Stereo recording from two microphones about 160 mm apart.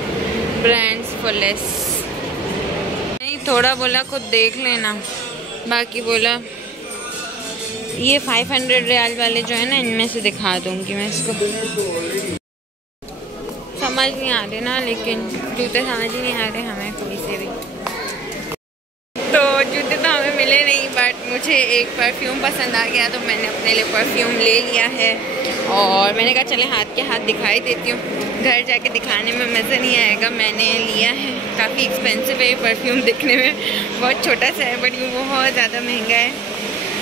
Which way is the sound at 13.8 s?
Centre (ahead or behind).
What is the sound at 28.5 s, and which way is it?
Speech, 15° left (ahead or behind).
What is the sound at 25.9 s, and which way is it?
Speech, 20° left (ahead or behind).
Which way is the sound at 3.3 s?
15° left (ahead or behind).